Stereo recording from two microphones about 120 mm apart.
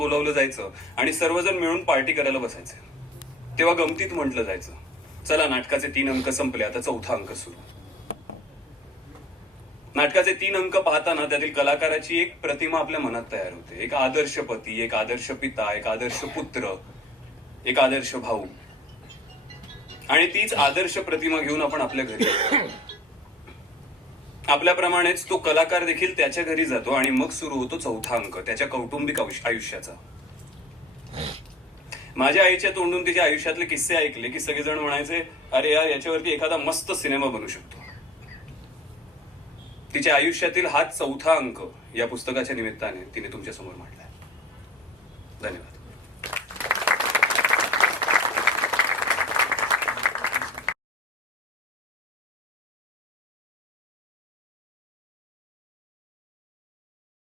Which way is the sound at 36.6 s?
25° left (ahead or behind).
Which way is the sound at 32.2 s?
25° left (ahead or behind).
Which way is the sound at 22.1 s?
50° right (ahead or behind).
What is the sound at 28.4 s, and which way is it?
A man's voice, 25° left (ahead or behind).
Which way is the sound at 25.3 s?
25° left (ahead or behind).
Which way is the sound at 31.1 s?
55° right (ahead or behind).